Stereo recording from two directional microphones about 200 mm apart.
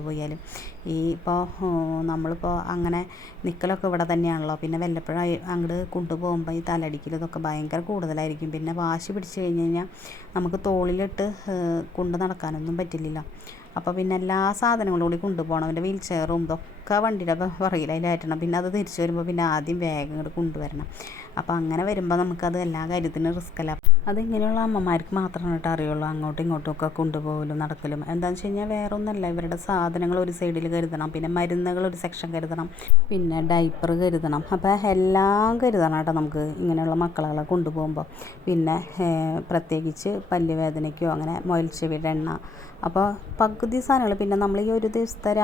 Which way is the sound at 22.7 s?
15° left (ahead or behind).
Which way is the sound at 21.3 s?
15° left (ahead or behind).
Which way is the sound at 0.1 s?
15° left (ahead or behind).